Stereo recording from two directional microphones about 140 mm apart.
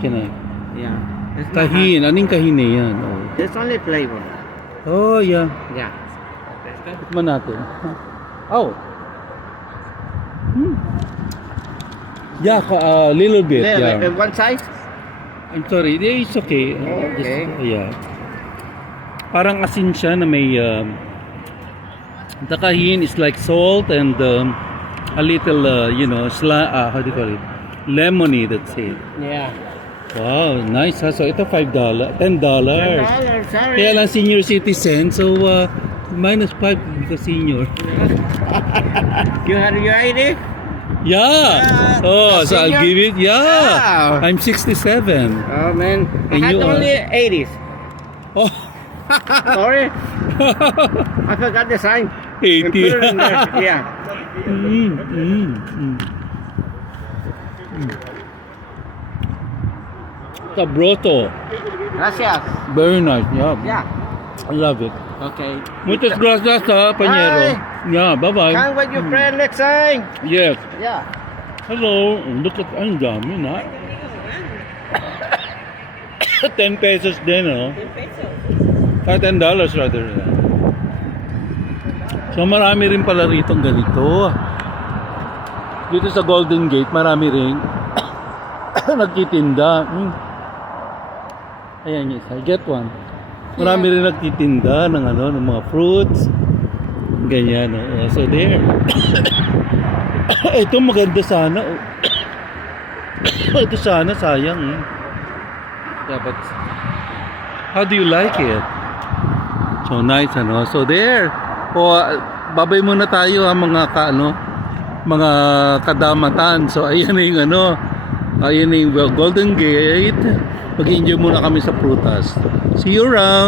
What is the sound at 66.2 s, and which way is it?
A man's voice, 90° left.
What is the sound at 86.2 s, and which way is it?
Speech, 45° left (ahead or behind).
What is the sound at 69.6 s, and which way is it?
Speech, 55° left (ahead or behind).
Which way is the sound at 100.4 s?
80° left.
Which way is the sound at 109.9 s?
45° left (ahead or behind).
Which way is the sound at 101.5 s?
50° left (ahead or behind).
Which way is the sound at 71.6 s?
55° left (ahead or behind).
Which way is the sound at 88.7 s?
35° left (ahead or behind).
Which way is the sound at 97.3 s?
90° left.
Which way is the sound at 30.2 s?
65° left (ahead or behind).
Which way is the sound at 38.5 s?
60° left (ahead or behind).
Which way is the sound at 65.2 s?
45° left (ahead or behind).